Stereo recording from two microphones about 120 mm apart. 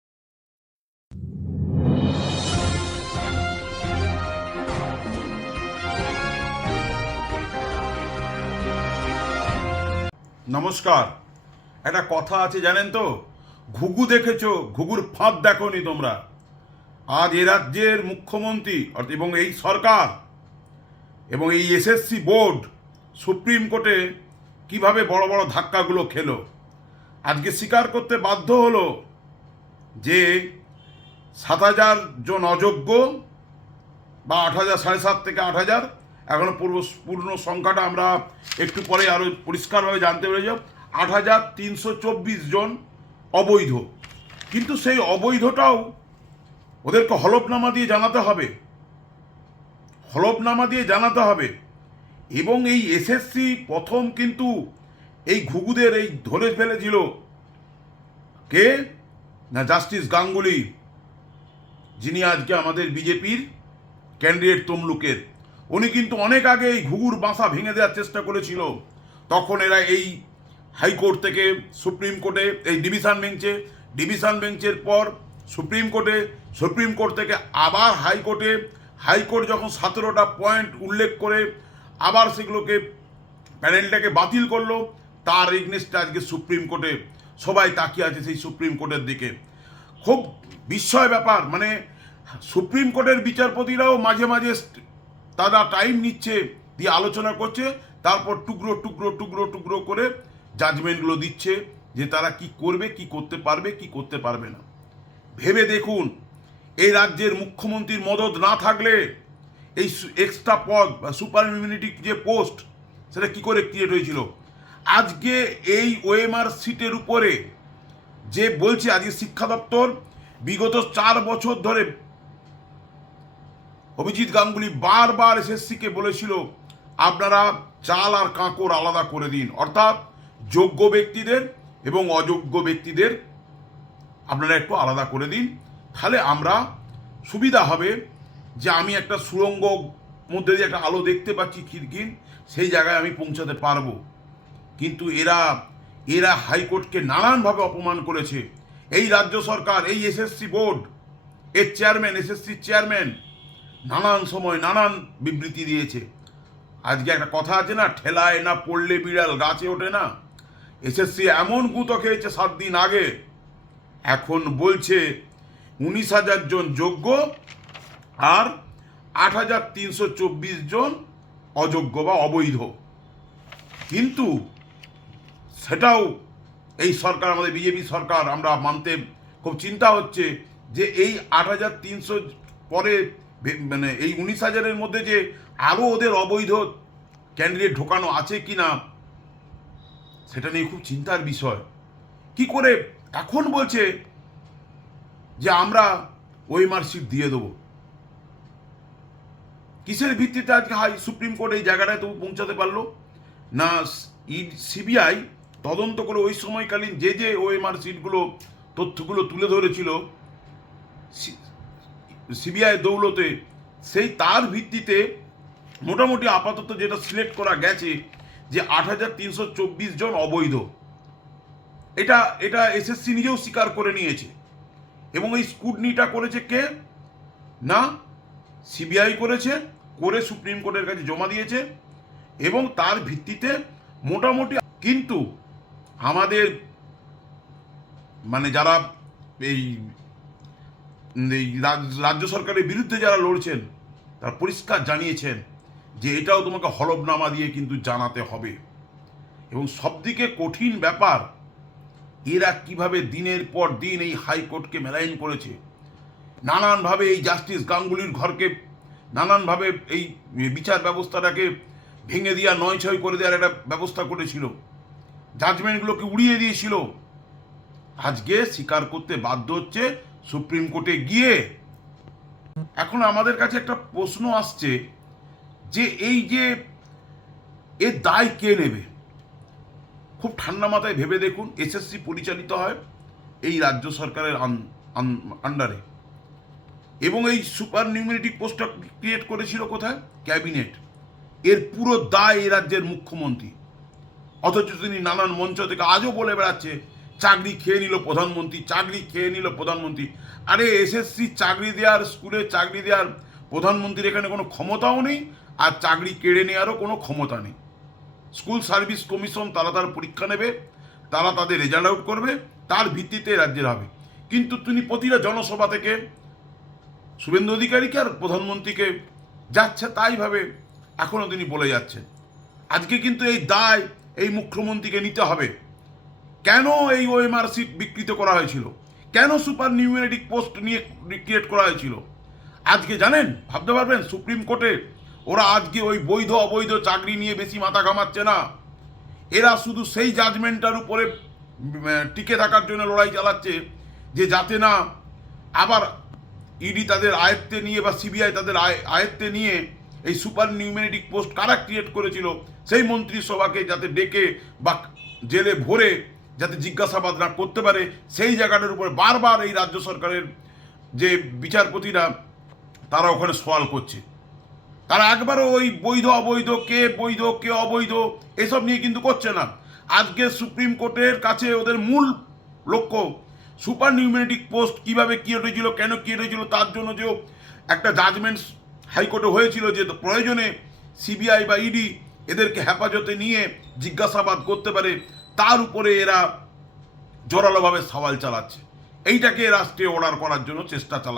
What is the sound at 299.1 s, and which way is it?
A man's voice, 10° right (ahead or behind).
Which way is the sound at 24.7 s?
10° right (ahead or behind).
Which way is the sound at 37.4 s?
30° right (ahead or behind).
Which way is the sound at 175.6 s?
10° right (ahead or behind).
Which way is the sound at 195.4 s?
10° right (ahead or behind).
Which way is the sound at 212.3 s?
15° right (ahead or behind).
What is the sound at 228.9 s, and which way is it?
A man's voice, 15° right (ahead or behind).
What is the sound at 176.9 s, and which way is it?
A man's voice, 10° right (ahead or behind).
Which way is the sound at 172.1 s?
5° right (ahead or behind).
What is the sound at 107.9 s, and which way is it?
Speech, 5° right (ahead or behind).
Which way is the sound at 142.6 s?
5° right (ahead or behind).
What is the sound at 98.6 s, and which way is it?
A man's voice, 15° right (ahead or behind).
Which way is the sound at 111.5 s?
10° right (ahead or behind).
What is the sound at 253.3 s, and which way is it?
A man's voice, 15° right (ahead or behind).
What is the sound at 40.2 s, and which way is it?
Speech, 25° right (ahead or behind).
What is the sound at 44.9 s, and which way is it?
Speech, 25° right (ahead or behind).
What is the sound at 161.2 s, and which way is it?
A man's voice, 15° right (ahead or behind).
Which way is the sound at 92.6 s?
10° right (ahead or behind).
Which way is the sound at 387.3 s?
10° right (ahead or behind).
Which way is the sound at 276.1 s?
10° right (ahead or behind).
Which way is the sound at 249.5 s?
15° right (ahead or behind).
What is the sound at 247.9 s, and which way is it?
Speech, 15° right (ahead or behind).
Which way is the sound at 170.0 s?
5° right (ahead or behind).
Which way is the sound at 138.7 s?
10° right (ahead or behind).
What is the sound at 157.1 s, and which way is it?
A man's voice, 10° right (ahead or behind).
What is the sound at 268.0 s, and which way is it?
A man's voice, 15° right (ahead or behind).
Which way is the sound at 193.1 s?
10° right (ahead or behind).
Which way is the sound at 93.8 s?
15° right (ahead or behind).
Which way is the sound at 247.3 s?
50° right (ahead or behind).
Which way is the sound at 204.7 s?
10° right (ahead or behind).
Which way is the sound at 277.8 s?
15° right (ahead or behind).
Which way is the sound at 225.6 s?
10° right (ahead or behind).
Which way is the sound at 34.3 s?
10° right (ahead or behind).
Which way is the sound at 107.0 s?
15° right (ahead or behind).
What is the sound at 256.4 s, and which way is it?
A man's voice, 15° right (ahead or behind).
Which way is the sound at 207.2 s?
15° right (ahead or behind).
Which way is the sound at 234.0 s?
5° right (ahead or behind).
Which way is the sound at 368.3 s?
10° right (ahead or behind).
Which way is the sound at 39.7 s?
10° right (ahead or behind).